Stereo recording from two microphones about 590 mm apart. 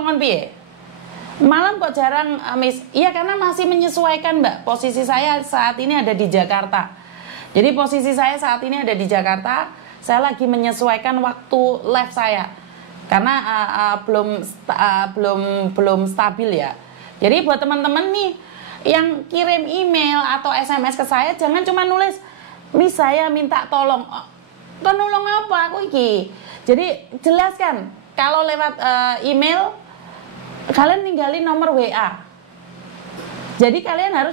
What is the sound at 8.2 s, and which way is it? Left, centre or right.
A woman's voice, right.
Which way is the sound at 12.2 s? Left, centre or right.
Right.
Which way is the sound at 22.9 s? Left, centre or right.
Right.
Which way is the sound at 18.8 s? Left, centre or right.
Right.